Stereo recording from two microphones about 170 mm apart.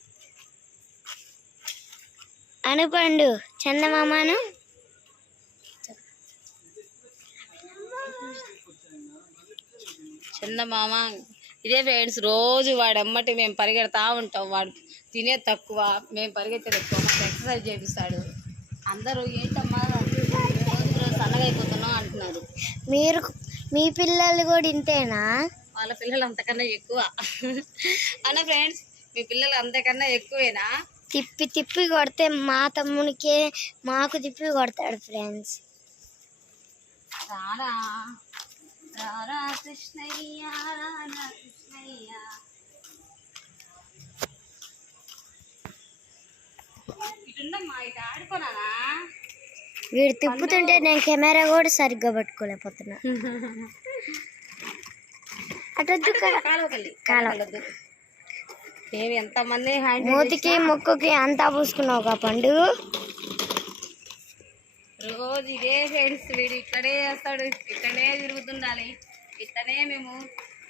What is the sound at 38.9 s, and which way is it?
Speech, centre (ahead or behind).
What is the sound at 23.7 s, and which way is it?
A child's voice, 20° right (ahead or behind).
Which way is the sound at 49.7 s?
Centre (ahead or behind).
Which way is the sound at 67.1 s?
10° right (ahead or behind).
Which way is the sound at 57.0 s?
Centre (ahead or behind).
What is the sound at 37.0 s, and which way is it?
Snake, 5° right (ahead or behind).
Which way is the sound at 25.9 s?
45° right (ahead or behind).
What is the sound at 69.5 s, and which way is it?
Speech, 10° left (ahead or behind).